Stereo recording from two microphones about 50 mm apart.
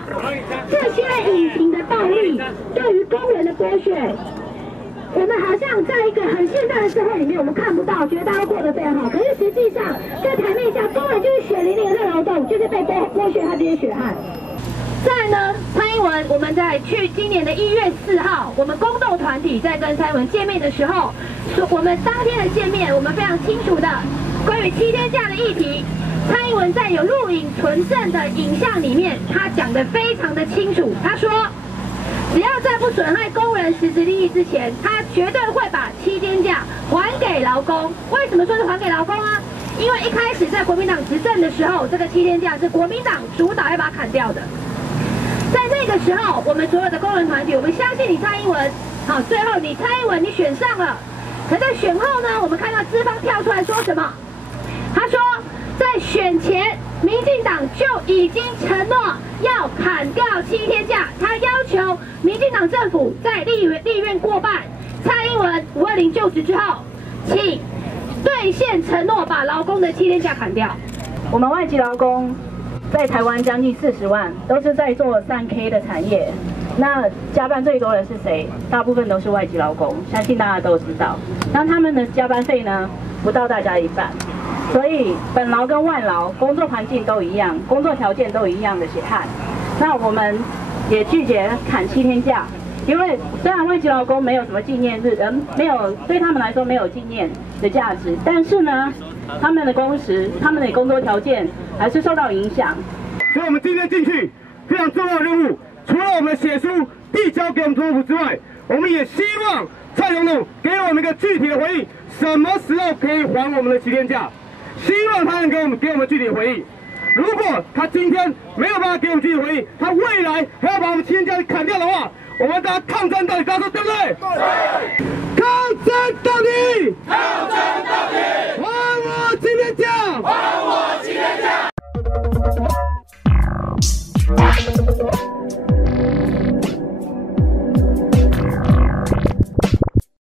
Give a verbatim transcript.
这些隐形的暴力对于工人的剥削，我们好像在一个很现代的社会里面，我们看不到，觉得大家过得非常好。可是实际上，在台面下，工人就是血淋淋的在劳动，就是被剥剥削他这些血汗。再来呢，蔡英文，我们在去今年的一月四号，我们公动团体在跟蔡英文见面的时候，说我们当天的见面，我们非常清楚的关于七天假的议题。 蔡英文在有录影存证的影像里面，他讲得非常的清楚。他说，只要在不损害工人实质利益之前，他绝对会把七天假还给劳工。为什么说是还给劳工啊？因为一开始在国民党执政的时候，这个七天假是国民党主导要把它砍掉的。在那个时候，我们所有的工人团体，我们相信你蔡英文。好，最后你蔡英文你选上了，可在选后呢，我们看到资方跳出来说什么？他说。 在选前，民进党就已经承诺要砍掉七天假，他要求民进党政府在立院立院过半。蔡英文五二零就职之后，请兑现承诺，把劳工的七天假砍掉。我们外籍劳工在台湾将近四十万，都是在做三 K 的产业。那加班最多的是谁？大部分都是外籍劳工，相信大家都知道。那他们的加班费呢，不到大家一半。 所以本劳跟外劳工作环境都一样，工作条件都一样的血汗。那我们也拒绝砍七天假，因为虽然外籍劳工没有什么纪念日，嗯，没有对他们来说没有纪念的价值，但是呢，他们的工时、他们的工作条件还是受到影响。所以我们今天进去非常重要的任务，除了我们写书递交给我们总统府之外，我们也希望蔡总统给我们一个具体的回应，什么时候可以还我们的七天假？ 希望他能给我们给我们具体的回应。如果他今天没有办法给我们具体回应，他未来还要把我们七天假砍掉的话，我们大家抗战到底，大家说对不对？对。抗战到底！抗战到底！还我七天假！还我七天假！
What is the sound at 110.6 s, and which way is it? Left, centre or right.
Speech, left.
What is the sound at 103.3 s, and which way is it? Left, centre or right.
Speech, left.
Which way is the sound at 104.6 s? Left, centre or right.
Left.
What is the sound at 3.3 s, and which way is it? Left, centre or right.
Speech, left.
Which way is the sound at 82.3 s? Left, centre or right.
Right.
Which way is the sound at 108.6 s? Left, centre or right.
Left.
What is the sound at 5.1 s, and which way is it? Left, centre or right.
Chatter, centre.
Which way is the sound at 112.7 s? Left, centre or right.
Left.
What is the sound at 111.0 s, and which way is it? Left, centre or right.
A man's voice, left.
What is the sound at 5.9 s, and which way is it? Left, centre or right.
Speech, left.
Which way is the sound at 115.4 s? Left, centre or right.
Left.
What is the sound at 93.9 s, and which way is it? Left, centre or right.
Speech, right.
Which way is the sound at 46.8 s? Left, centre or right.
Right.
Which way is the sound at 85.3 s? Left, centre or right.
Right.